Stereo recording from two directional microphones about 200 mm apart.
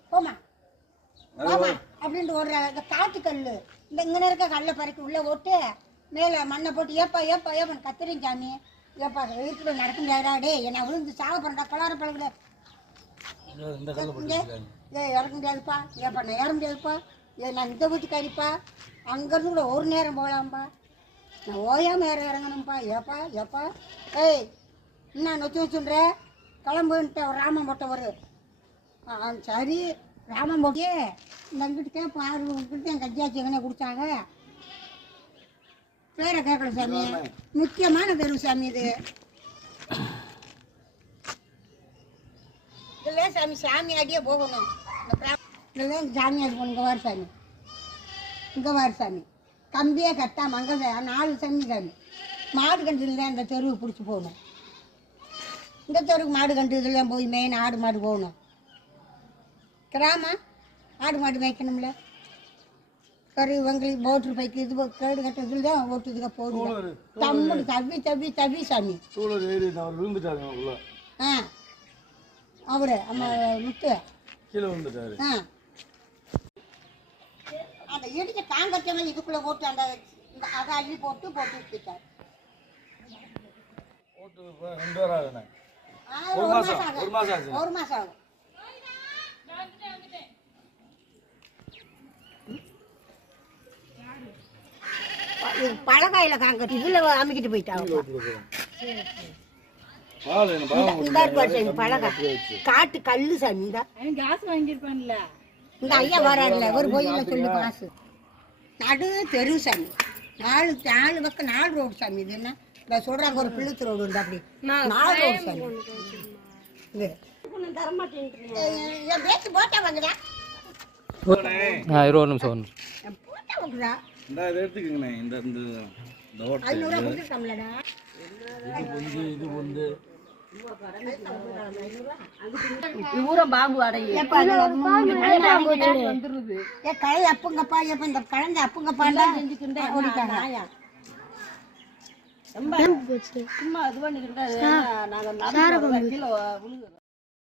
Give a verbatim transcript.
போமா போமா அப்படின்ட்டு ஓடுறாங்க. இந்த காட்டு கல் இந்த இங்கே இருக்க கல்லை பறக்கி உள்ளே ஓட்டு மேலே மண்ணை போட்டு ஏப்பா ஏப்பா ஏப்பான்னு கத்துறேன் சாமி. ஏப்பா வீட்டுக்குள்ள நடக்க முடியாதா டே என்ன விழுந்து சாக போறா கொளார பழகுது ஏ இறக்க முடியாதுப்பா ஏப்பா நான் ஏற முடியாதுப்பா ஏ நான் இந்த வீட்டுக்காரிப்பா அங்கேருந்து கூட ஒரு நேரம் போகலாம்ப்பா நான் ஓயாமல் ஏற இறங்கணும்ப்பா ஏப்பா ஏப்பா ஏய் என்ன நொச்சு வச்சுன்ற கிளம்புன்ட்டு ஒரு ராமன் போட்ட ஒரு ஆ சரி ராமன் போட்டியே இந்த அங்கிட்டு கேட்போம் யாரு உங்ககிட்ட என் கஞ்சியாச்சி எங்கனே குடித்தாங்க பேரை கேட்கல சாமி முக்கியமான தெருவு சாமி இது இல்லை சாமி சாமியாடியே போகணும் இல்லை சாமியாடி போகணும் இங்கே வார் சாமி இங்கே வார் சாமி கம்பியே கட்டாம அங்கே நாலு சாமி சாமி மாடு கண்டில் தான் இந்த தெருவுக்கு பிடிச்சி போகணும் இந்த தெருவுக்கு மாடு கண்டு இதெல்லாம் போய் மெயின் ஆடு மாடு போகணும் கிராமம் ஆடு மாடு மேய்க்கணும்ல கறி இவங்களுக்கு மோட்ரு பைக்கு இது கேடு கட்டுறதுல தான் ஓட்டுதுங்க போடுவோம் தம்முடு தவி தவி தவி சாமி ஆ அவரு அம்மா முத்து ஆ அந்த இடிச்ச காங்கச்சமே இதுக்குள்ளே போட்டு அந்த அதை அள்ளி போட்டு போட்டு வச்சுட்டார் ஒரு மாதம் ஆகும் பழகாயில காங்கட்டி இதுல அமைக்கிட்டு போயிட்டாங்க பழகா காட்டு கல்லு சாமி காசு வாங்கிருப்பான்ல இந்த ஐயா வராதுல ஒரு கோயில சொல்லி காசு நடு தெரு சாமி நாலு நாலு பக்கம் நாலு ரோடு சாமி இது என்ன இந்த சொல்றாங்க ஒரு பிள்ளைத்து ரோடு உண்டு அப்படி நாலு ரோடு சாமி என் பேச்சு போட்டா வாங்குறா இருபது நிமிஷம் போட்டா வாங்குறா இந்த இதை எடுத்துக்கங்கண்ணே இந்த இந்த ஐநூறுரூவா கொடுத்துருக்கோம்லடா இது இது வந்து ஊரம் பாம்பு அடையுது ஏ கலை அப்புங்கப்பா எப்ப இந்த கலந்த அப்புங்கப்பாண்டா செஞ்சுக்கிட்டே ஓடிட்டாங்க சும்மா அது பண்ணிக்கிட்டா நாங்கள் நடந்து கீழே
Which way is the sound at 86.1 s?
20° left (ahead or behind).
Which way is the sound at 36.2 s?
35° left (ahead or behind).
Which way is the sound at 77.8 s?
25° left (ahead or behind).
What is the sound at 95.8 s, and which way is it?
A woman's voice, 25° left (ahead or behind).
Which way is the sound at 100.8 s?
Centre (ahead or behind).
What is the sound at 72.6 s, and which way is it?
A woman's voice, 30° left (ahead or behind).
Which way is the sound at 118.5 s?
45° left (ahead or behind).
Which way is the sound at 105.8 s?
20° left (ahead or behind).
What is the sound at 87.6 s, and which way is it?
A woman's voice, 20° left (ahead or behind).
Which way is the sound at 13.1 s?
20° right (ahead or behind).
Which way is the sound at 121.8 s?
Centre (ahead or behind).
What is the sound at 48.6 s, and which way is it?
Speech, 25° left (ahead or behind).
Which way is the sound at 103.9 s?
35° right (ahead or behind).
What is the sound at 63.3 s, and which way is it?
A woman's voice, 25° left (ahead or behind).